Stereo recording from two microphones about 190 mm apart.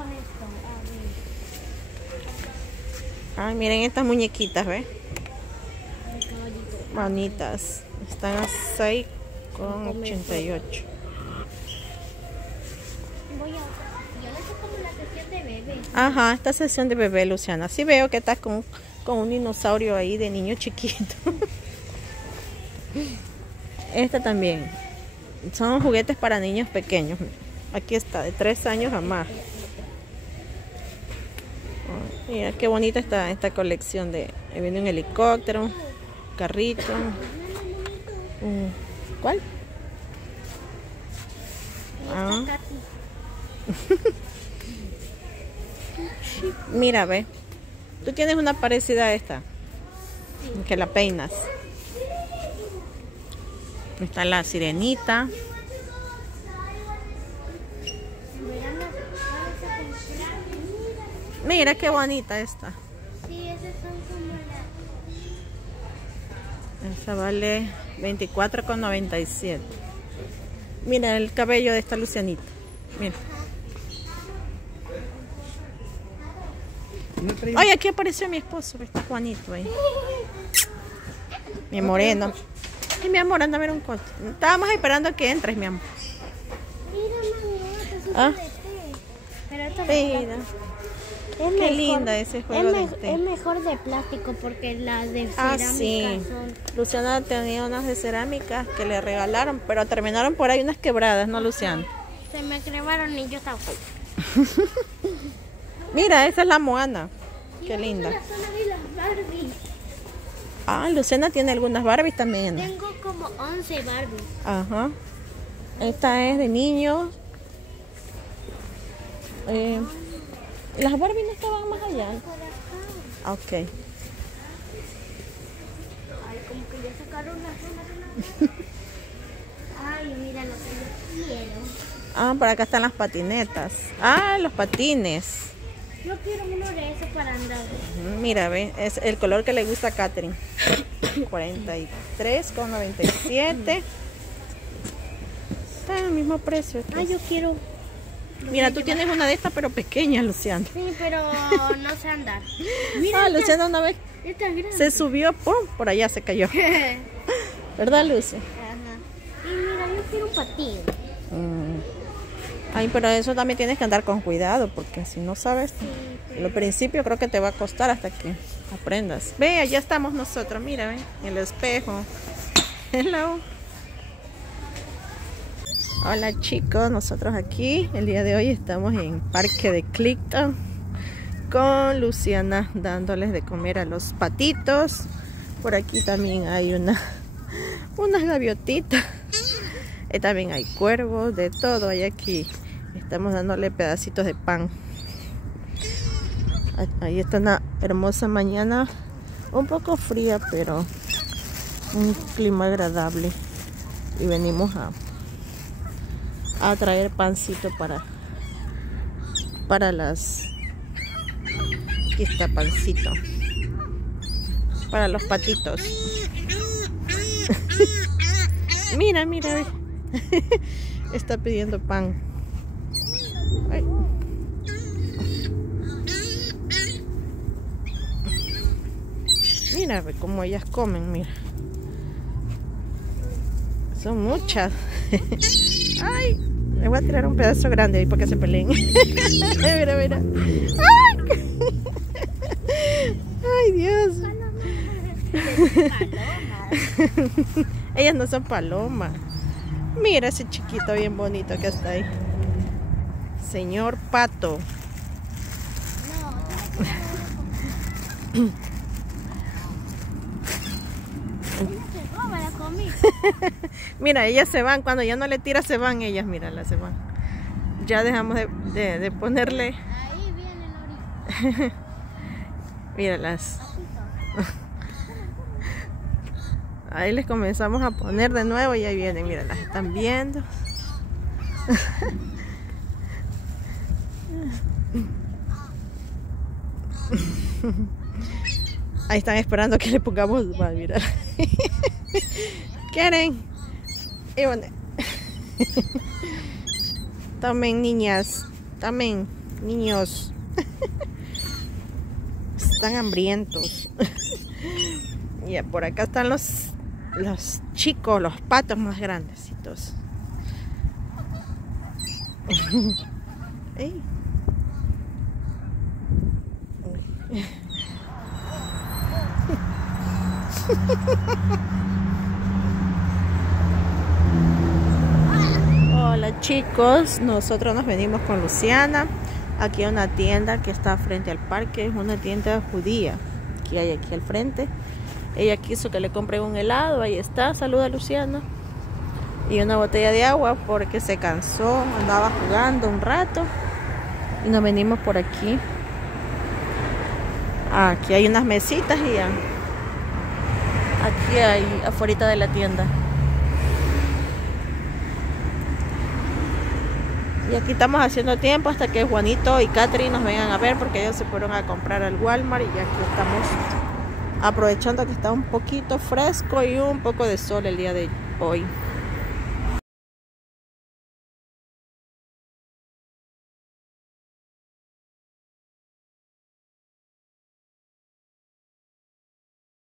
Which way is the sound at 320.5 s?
Centre (ahead or behind).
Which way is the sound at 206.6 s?
30° right (ahead or behind).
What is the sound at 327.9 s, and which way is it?
Speech, 15° left (ahead or behind).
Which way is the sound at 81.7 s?
5° right (ahead or behind).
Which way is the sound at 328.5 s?
Centre (ahead or behind).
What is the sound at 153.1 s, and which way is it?
A woman's voice, 20° right (ahead or behind).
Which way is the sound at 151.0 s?
50° right (ahead or behind).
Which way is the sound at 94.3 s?
40° left (ahead or behind).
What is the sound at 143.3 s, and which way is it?
Speech, 10° left (ahead or behind).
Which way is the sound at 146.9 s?
75° right (ahead or behind).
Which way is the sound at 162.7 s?
Centre (ahead or behind).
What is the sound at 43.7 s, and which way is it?
A woman's voice, centre (ahead or behind).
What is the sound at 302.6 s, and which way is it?
Speech, 5° right (ahead or behind).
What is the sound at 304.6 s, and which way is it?
Owl, centre (ahead or behind).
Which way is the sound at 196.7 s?
Centre (ahead or behind).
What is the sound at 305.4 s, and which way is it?
Speech, 5° right (ahead or behind).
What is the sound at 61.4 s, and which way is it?
A woman's voice, 10° right (ahead or behind).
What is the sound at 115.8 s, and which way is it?
A woman's voice, 20° right (ahead or behind).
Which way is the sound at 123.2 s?
15° right (ahead or behind).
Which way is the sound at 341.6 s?
10° right (ahead or behind).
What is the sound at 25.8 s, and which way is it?
A woman's voice, centre (ahead or behind).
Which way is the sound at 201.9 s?
20° right (ahead or behind).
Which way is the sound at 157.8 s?
25° right (ahead or behind).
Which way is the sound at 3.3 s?
5° right (ahead or behind).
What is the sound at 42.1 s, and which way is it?
A woman's voice, 10° left (ahead or behind).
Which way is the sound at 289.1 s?
Centre (ahead or behind).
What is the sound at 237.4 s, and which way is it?
Speech, 10° right (ahead or behind).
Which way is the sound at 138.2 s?
Centre (ahead or behind).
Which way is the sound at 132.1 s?
25° right (ahead or behind).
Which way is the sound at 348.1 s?
15° left (ahead or behind).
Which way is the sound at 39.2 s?
20° left (ahead or behind).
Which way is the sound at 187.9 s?
Centre (ahead or behind).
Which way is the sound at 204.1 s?
20° right (ahead or behind).